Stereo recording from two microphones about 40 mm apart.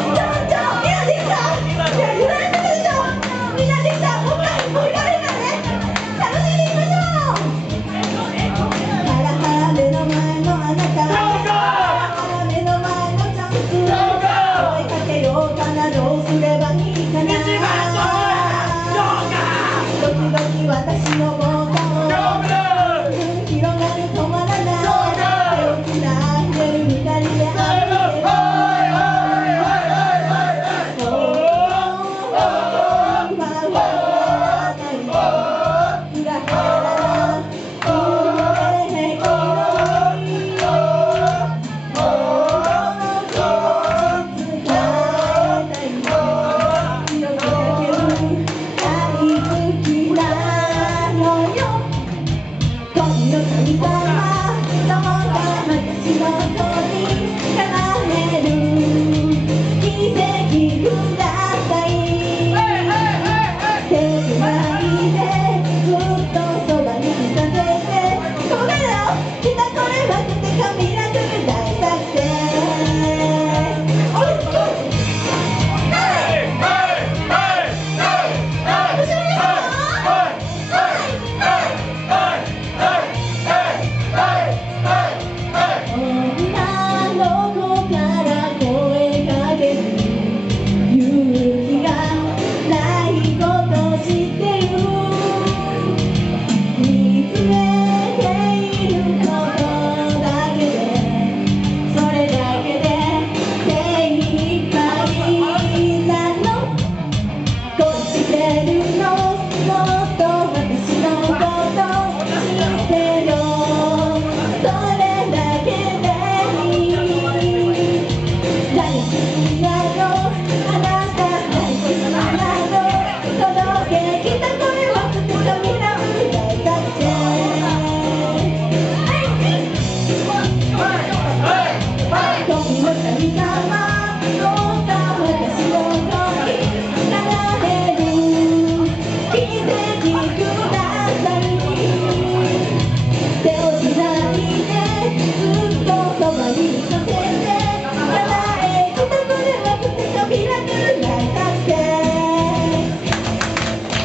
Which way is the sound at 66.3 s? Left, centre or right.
Centre.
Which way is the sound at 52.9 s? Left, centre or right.
Centre.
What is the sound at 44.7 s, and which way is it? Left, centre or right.
Music, centre.